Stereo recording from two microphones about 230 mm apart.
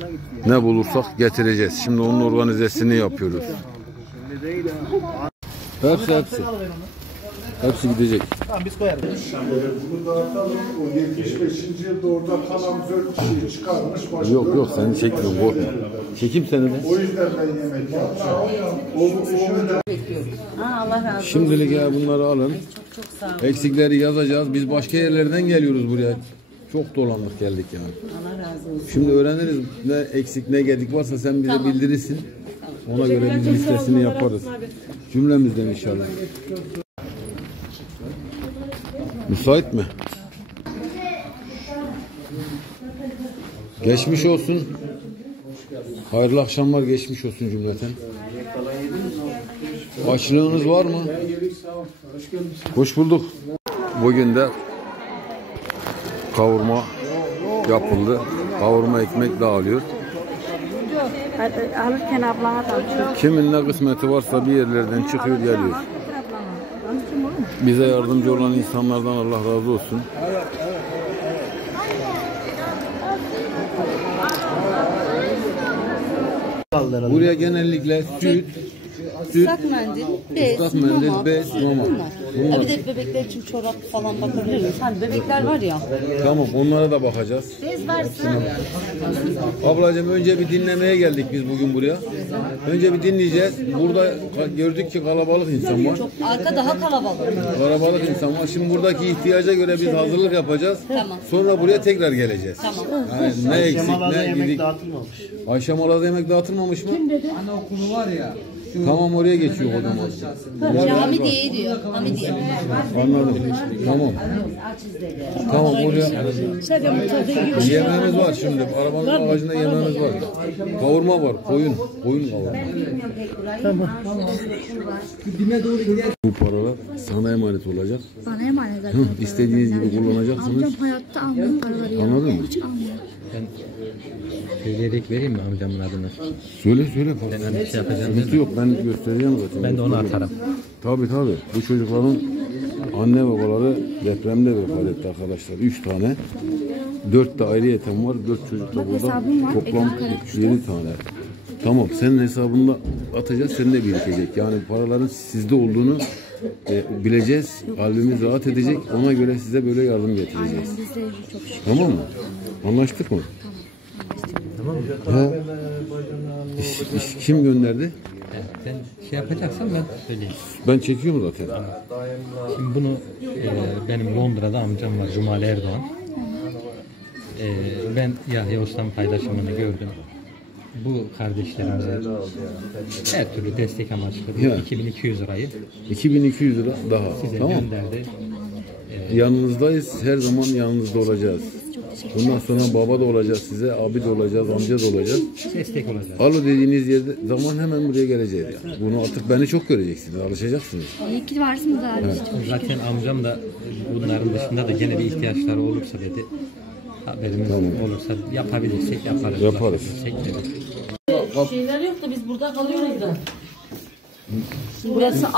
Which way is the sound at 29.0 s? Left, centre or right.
Left.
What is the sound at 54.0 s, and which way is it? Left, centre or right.
A man's voice, centre.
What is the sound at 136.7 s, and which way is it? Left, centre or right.
A woman's voice, left.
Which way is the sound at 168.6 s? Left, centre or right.
Left.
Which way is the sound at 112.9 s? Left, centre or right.
Left.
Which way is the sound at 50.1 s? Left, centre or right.
Left.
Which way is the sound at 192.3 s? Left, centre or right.
Left.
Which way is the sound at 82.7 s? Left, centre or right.
Left.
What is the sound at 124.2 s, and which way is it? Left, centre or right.
A woman's voice, left.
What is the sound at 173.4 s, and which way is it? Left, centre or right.
A man's voice, left.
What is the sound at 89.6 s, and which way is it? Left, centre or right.
A man's voice, left.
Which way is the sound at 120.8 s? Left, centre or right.
Left.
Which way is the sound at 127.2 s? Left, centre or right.
Left.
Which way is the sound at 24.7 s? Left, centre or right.
Left.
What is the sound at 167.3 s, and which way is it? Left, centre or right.
A man's voice, left.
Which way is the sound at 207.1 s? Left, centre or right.
Left.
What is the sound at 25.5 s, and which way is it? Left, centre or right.
Speech, left.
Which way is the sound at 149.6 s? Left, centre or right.
Left.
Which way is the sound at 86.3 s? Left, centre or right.
Left.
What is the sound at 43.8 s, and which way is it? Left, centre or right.
A man's voice, left.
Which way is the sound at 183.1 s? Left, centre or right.
Left.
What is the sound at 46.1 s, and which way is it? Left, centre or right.
A man's voice, left.